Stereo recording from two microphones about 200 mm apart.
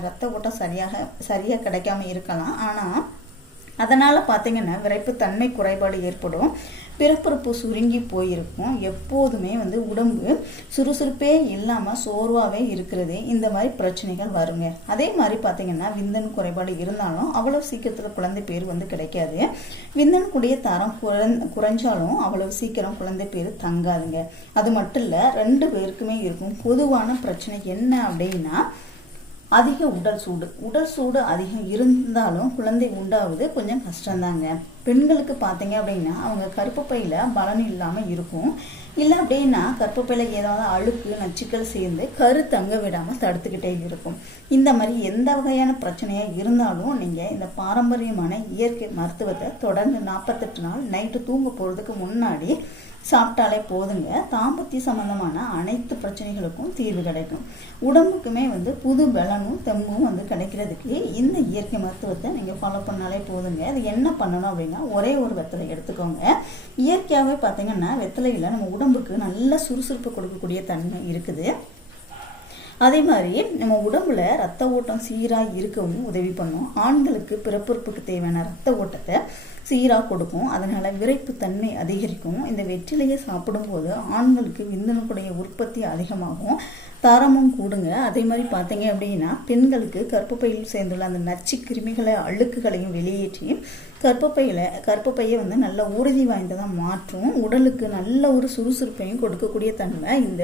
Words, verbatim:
ரத்த ஓட்டம் சரியாக சரியாக கிடைக்காம இருக்கலாம். ஆனால் அதனால் பார்த்திங்கன்னா விரைப்புத்தன்மை குறைபாடு ஏற்படும். பிறப்புறுப்பு சுருங்கி போயிருக்கும். எப்போதுமே வந்து உடம்பு சுறுசுறுப்பே இல்லாமல் சோர்வாகவே இருக்கிறது இந்த மாதிரி பிரச்சனைகள் வருங்க. அதே மாதிரி பார்த்திங்கன்னா விந்தணு குறைபாடு இருந்தாலும் அவ்வளவு சீக்கிரத்தில் குழந்தை பேர் வந்து கிடைக்காது. விந்தணுக்குடைய தரம் குறைஞ்சாலும் அவ்வளவு சீக்கிரம் குழந்தை பேர் தங்காதுங்க. அது மட்டும் இல்லை, ரெண்டு பேருக்குமே இருக்கும் பொதுவான பிரச்சனை என்ன அப்படின்னா அதிக உடல் சூடு. உடல் சூடு அதிகம் இருந்தாலும் குழந்தை உண்டாவது கொஞ்சம் கஷ்டம்தாங்க. பெண்களுக்கு பார்த்தீங்க அப்படின்னா அவங்க கர்ப்பப்பையில் பலன் இல்லாமல் இருக்கும். இல்லை அப்படின்னா கர்ப்பப்பையில் ஏதாவது அழுக்கு நச்சுக்கள் சேர்ந்து கரு தங்க விடாமல் தடுத்துக்கிட்டே இருக்கும். இந்த மாதிரி எந்த வகையான பிரச்சனையாக இருந்தாலும் நீங்கள் இந்த பாரம்பரியமான இயற்கை மருத்துவத்தை தொடர்ந்து நாற்பத்தெட்டு நாள் நைட்டு தூங்க போகிறதுக்கு முன்னாடி சாப்பிட்டாலே போதுங்க. தாம்பத்திய சம்பந்தமான அனைத்து பிரச்சனைகளுக்கும் தீர்வு கிடைக்கும். உடம்புக்குமே வந்து புது பலனும் தெம்பும் வந்து கிடைக்கிறதுக்கு இந்த இயற்கை மருத்துவத்தை நீங்கள் ஃபாலோ பண்ணாலே போதுங்க. அது என்ன பண்ணணும் அப்படின்னா ஒரே ஒரு வெத்தலை எடுத்துக்கோங்க. இயற்கையாகவே பார்த்தீங்கன்னா வெத்தலையில் நம்ம உடம்புக்கு நல்ல சுறுசுறுப்பு கொடுக்கக்கூடிய தன்மை இருக்குது. அதே மாதிரி நம்ம உடம்புல ரத்த ஓட்டம் சீராக இருக்கவும் உதவி பண்ணும். ஆண்களுக்கு பிறப்புறுப்புக்கு தேவையான ரத்த ஓட்டத்தை சீராக கொடுக்கும். அதனால விரைப்பு தன்மை அதிகரிக்கும். இந்த வெற்றிலையை சாப்பிடும்போது ஆண்களுக்கு விந்தணுக்குடைய உற்பத்தி அதிகமாகும், தரமும் கூடுங்க. அதே மாதிரி பார்த்தீங்க அப்படின்னா பெண்களுக்கு கர்ப்பப்பையில் சேர்ந்துள்ள அந்த நச்சு கிருமிகளை அழுக்குகளையும் வெளியேற்றி கர்ப்பப்பையில் கர்ப்பப்பையை வந்து நல்ல உறுதி வாய்ந்ததாக மாற்றும். உடலுக்கு நல்ல ஒரு சுறுசுறுப்பையும் கொடுக்கக்கூடிய தன்மை இந்த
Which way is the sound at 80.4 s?
60° left (ahead or behind).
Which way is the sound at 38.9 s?
60° left (ahead or behind).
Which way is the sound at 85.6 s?
60° left (ahead or behind).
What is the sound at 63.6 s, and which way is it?
A woman's voice, 60° left (ahead or behind).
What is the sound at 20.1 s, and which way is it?
A woman's voice, 55° left (ahead or behind).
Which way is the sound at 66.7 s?
60° left (ahead or behind).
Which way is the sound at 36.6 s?
60° left (ahead or behind).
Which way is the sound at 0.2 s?
55° left (ahead or behind).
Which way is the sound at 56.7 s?
60° left (ahead or behind).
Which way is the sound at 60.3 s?
60° left (ahead or behind).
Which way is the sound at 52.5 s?
60° left (ahead or behind).